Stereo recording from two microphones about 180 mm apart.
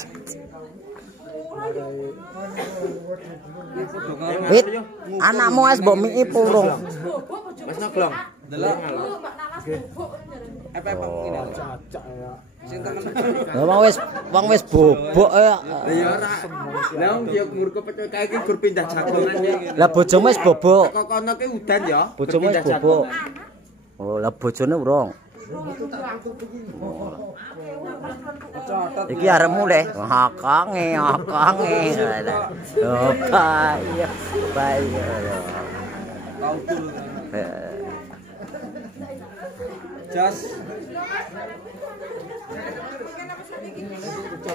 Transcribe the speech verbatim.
Wit, anakmu es mbok miki purung. Mas Noglong. Delok. Apa apa ngene cacak ya. Sing temen. Lah wong wis wong wis bobok ya. Ya ora. Lah wong yo ngurko pecel kae iki gur pindah jagongan iki. Lah bojomu wis bobok. Kok kono ki udan ya. Bojomu wis bobok. Oh, lah bojone urung. Iki arepmu le. Hakange, hakange. Oh, iya. Baik. Just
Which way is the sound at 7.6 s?
45° left (ahead or behind).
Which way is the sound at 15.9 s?
70° left (ahead or behind).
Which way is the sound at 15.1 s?
40° right (ahead or behind).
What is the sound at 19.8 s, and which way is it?
A man's voice, 25° right (ahead or behind).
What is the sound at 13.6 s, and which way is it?
A man's voice, 30° right (ahead or behind).